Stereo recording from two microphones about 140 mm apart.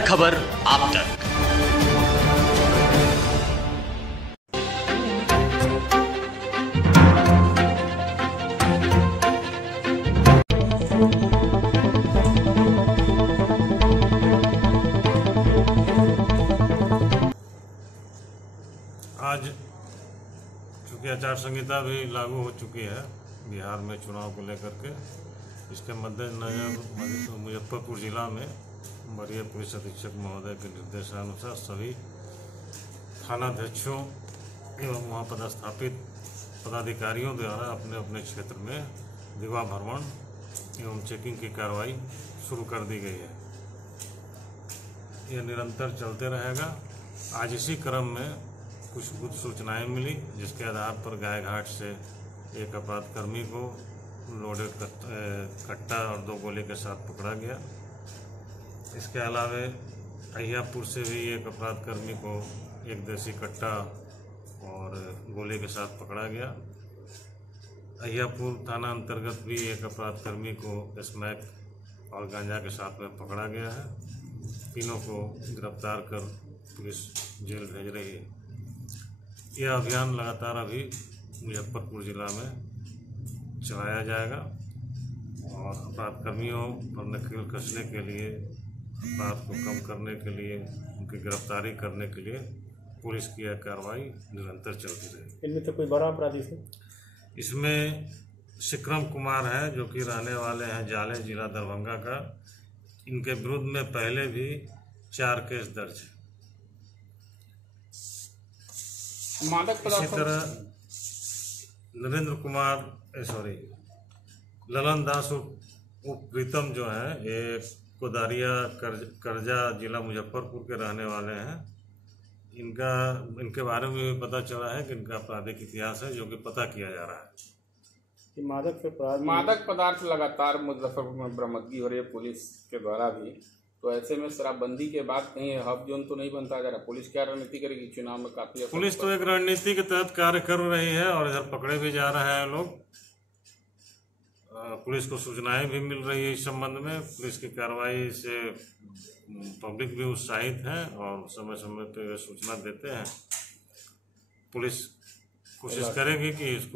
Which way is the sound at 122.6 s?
15° left (ahead or behind).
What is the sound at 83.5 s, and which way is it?
Speech, 10° left (ahead or behind).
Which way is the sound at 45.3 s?
5° left (ahead or behind).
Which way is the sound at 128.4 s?
40° left (ahead or behind).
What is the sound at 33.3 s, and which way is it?
A man's voice, 5° left (ahead or behind).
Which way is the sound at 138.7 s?
5° left (ahead or behind).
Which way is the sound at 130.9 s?
35° right (ahead or behind).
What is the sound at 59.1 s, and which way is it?
Speech, 5° left (ahead or behind).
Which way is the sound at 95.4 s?
35° left (ahead or behind).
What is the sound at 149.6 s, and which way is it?
A man's voice, centre (ahead or behind).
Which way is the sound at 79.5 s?
5° left (ahead or behind).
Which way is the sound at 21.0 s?
Centre (ahead or behind).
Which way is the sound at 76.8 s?
5° right (ahead or behind).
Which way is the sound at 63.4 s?
5° left (ahead or behind).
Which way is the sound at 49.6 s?
5° left (ahead or behind).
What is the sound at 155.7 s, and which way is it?
A man's voice, 5° right (ahead or behind).